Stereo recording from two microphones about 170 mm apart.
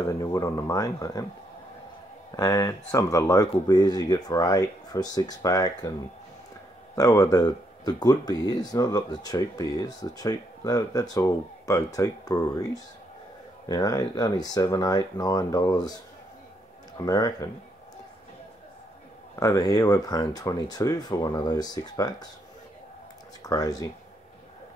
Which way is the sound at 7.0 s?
20° left (ahead or behind).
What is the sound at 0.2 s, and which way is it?
Speech, 20° left (ahead or behind).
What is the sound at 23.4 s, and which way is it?
Speech, 20° left (ahead or behind).